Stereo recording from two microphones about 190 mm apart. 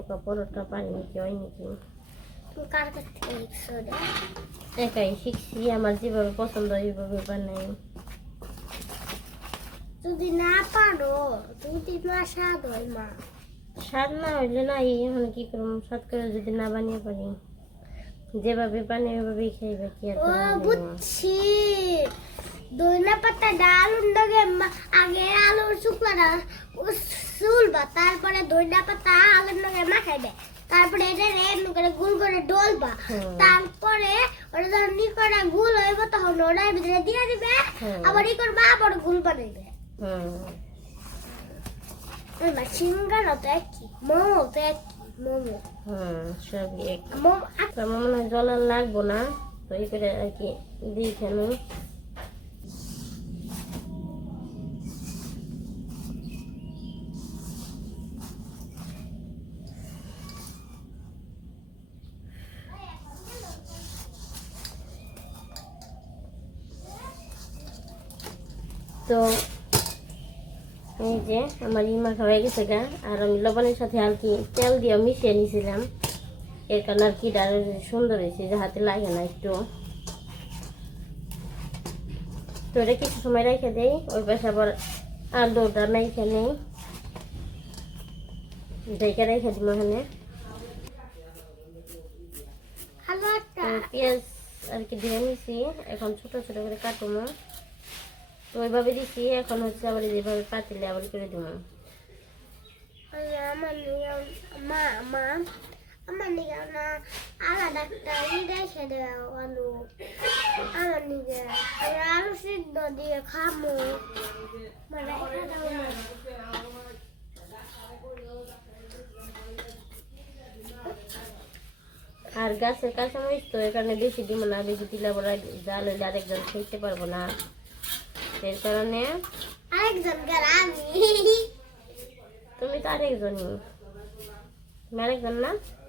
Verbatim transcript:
পরোটা বানিয়ে হয় নাকি কার কাছ থেকে শিখছো? একাই শিখছি, আমার যেভাবে পছন্দ এইভাবে বানাই। যদি না পারো যদি না স্বাদ হয় মা, স্বাদ না হইলে না এখন কি করবো, স্বাদ করে যদি না বানিয়ে পারি যেভাবে বানিয়ে ওইভাবেই খাইবে। কি আর বুঝছি, ধনিয়া পাতা ডাল উন্ডাগে আগে আলুর শুকনা চুলবা, তারপরে ধনিয়া পাতা আলুর লগে মাখাইবে, তারপরে এটা রেড করে গুল করে ডলবা, তারপরে ওটা যখন ই করে গুল হইব তখন ওটার ভিতরে দিয়ে দিবে, আবার ই করবা আবার গুল বানাইবে। হুম সিঙ্গারা তো একই, মোমো তো একই, মোমো হুম সবই এক। আমার মনে হয় জল আর লাগবো না, তো এই করে আর কি দিই কেন। তো এই যে আমার ই মাখা হয়ে গেছে গা, আর আমি লবণের সাথে আর কি তেল দিয়ে মিশিয়ে নিয়েছিলাম, এর কারণে আর কি সুন্দর হয়েছে যে হাতে লাগে না একটু। তো এটা কিছু সময় রেখে দেই, ওই পাশে আবার আলুটা মেখে নেই, ঢেকে রেখে দিব এখানে। পেঁয়াজ আর কি দিয়ে নিছি, এখন ছোট ছোট করে কাটবো, তো ওইভাবে দিচ্ছি। এখন হচ্ছে আবার যেভাবে পাতিলে আবার করে দিব। মা মা আমার নিকে না আলাদা একটা রেখে দেও আলু, আমার নিকে আমরা আলু সিদ্ধ দিয়ে খাবো, মানে আর গাছের কাঁচামরিচ তো এখানে বেশি দিব না, বেশি দিলে আবার জাল হইলে আরেকজন খেতে পারবো না, এর কারণে আরেকজন তুমি তো আরেকজনই, তুমি আরেকজন না।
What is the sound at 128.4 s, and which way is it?
Speech, 10° left (ahead or behind).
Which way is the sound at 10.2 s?
55° left (ahead or behind).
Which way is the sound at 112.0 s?
60° right (ahead or behind).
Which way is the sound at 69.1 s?
15° left (ahead or behind).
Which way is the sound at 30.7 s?
60° left (ahead or behind).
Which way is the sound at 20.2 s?
60° left (ahead or behind).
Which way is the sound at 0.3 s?
15° left (ahead or behind).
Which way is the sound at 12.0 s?
55° left (ahead or behind).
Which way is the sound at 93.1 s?
45° right (ahead or behind).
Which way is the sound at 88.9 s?
15° left (ahead or behind).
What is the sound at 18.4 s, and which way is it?
A woman's voice, 10° left (ahead or behind).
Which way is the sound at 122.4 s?
15° left (ahead or behind).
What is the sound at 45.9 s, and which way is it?
Speech, centre (ahead or behind).